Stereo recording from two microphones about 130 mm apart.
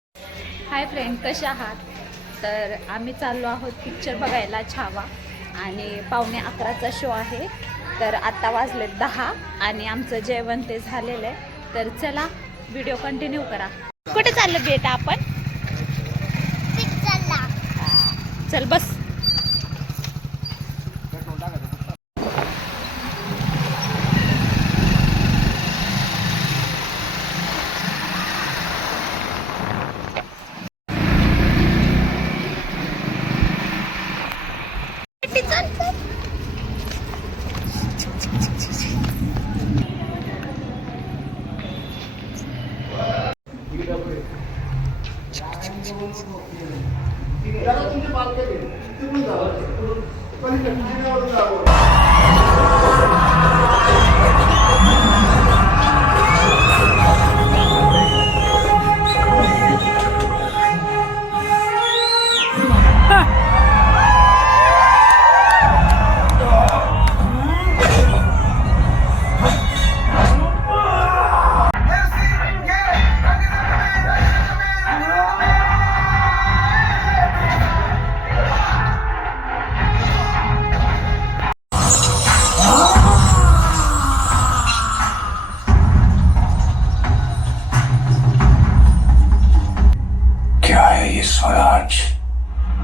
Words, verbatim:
Hi friend, कसे आहात? तर आम्ही चाललो आहोत पिक्चर बघायला छावा आणि पावणे अकराचा शो आहे. तर आत्ता वाजले दहा आणि आमचं जेवण ते झालेलं आहे. तर चला व्हिडिओ कंटिन्यू करा. कुठे चाललं बेटा आपण? पिक्चरला. चल बस. स्वराज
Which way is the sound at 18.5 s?
30° left (ahead or behind).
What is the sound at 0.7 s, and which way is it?
A woman's voice, 5° right (ahead or behind).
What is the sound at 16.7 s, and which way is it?
Children playing, centre (ahead or behind).